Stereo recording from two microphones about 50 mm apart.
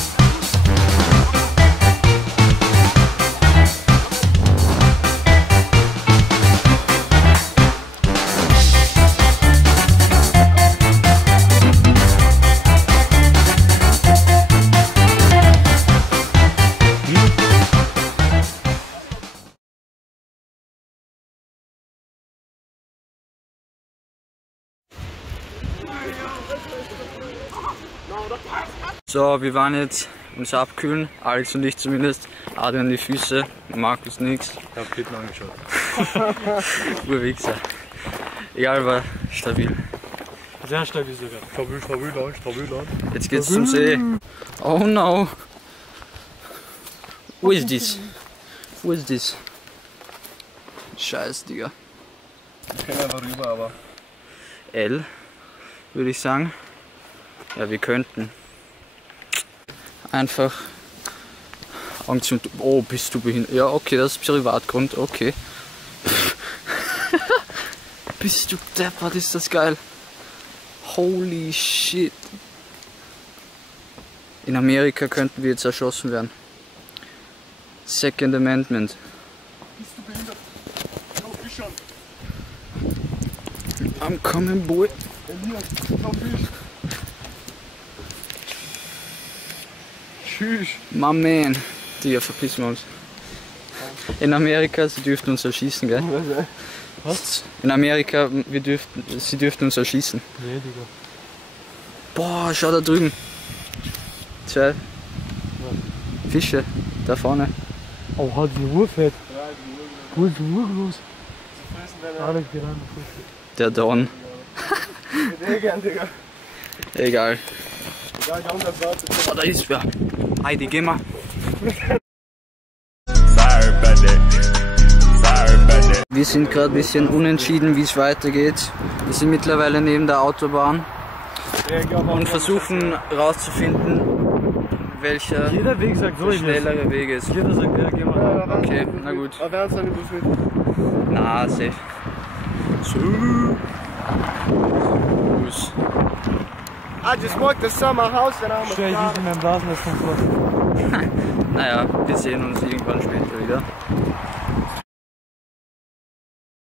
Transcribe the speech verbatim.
So, wir waren jetzt uns abkühlen, Alex und ich zumindest, Adrian die Füße, Markus nix. Ich hab Pitten angeschaut. Urwichser. Egal, war stabil. Sehr stabil sogar. Stabil, stabil, lang, stabil, lang. Jetzt geht's stabil. Zum See. Oh no! Wo ist das? Wo ist das? Scheiß, Digga. Ich kann einfach rüber, aber... L, würde ich sagen. Ja, wir könnten. Einfach Augen zu. Oh, bist du behindert? Ja, okay, das ist Privatgrund, okay. Bist du deppert, ist das geil. Holy shit. In Amerika könnten wir jetzt erschossen werden. Second Amendment. Bist du behindert? Schau Fisch an. I'm coming, boy. Schau Fisch. My man. Digga, verpissen wir uns. In Amerika, sie dürften uns erschießen, gell? Was? In Amerika, wir dürften, sie dürften uns erschießen. Nee, Digga. Boah, schau da drüben. Zwei Was? Fische, da vorne. Oh, hat die Uhr fett. Wo ist die Uhr los? Alex, der Don. Egal. Oh, da ist wer. Heidi, geh mal. Wir sind gerade ein bisschen unentschieden, wie es weitergeht. Wir sind mittlerweile neben der Autobahn und versuchen herauszufinden, welcher Jeder Weg sagt so schnellere Weg ist. Jeder sagt, ja, geh mal. Okay, na gut. Aber wer hat seine Bus mit? Na, safe. So. Bus. I just walked to summer house and I'm Stell dich in meinem Blasennest vom Fluss. Naja, wir sehen uns irgendwann später wieder.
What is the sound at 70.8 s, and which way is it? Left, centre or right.
Speech, centre.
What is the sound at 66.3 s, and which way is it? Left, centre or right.
Wheeze, centre.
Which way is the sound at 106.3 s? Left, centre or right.
Centre.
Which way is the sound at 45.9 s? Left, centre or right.
Centre.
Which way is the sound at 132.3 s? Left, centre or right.
Centre.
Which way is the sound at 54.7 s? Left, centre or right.
Centre.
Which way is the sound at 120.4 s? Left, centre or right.
Centre.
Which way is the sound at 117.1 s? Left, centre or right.
Centre.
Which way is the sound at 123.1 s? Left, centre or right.
Centre.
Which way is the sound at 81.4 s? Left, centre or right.
Centre.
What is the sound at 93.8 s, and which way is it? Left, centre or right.
Speech, centre.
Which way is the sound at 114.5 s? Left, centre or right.
Centre.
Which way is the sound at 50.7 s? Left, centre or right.
Centre.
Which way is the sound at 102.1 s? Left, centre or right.
Centre.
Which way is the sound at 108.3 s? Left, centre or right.
Left.